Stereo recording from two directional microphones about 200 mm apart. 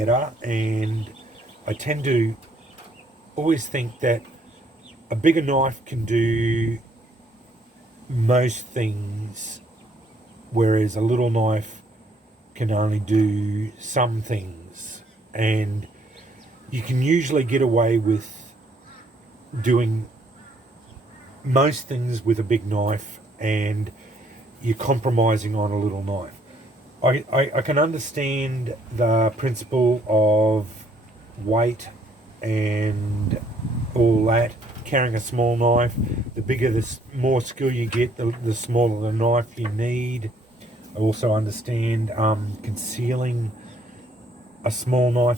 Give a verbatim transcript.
And I tend to always think that a bigger knife can do most things, whereas a little knife can only do some things. And you can usually get away with doing most things with a big knife, and you're compromising on a little knife. I, I, I can understand the principle of weight and all that, carrying a small knife. The bigger, the more skill you get, the, the smaller the knife you need. I also understand um, concealing a small knife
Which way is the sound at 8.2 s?
35° right (ahead or behind).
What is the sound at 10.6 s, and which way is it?
Speech, 40° right (ahead or behind).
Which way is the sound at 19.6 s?
40° right (ahead or behind).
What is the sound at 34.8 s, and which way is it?
Speech, 40° right (ahead or behind).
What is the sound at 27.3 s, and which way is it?
Speech, 35° right (ahead or behind).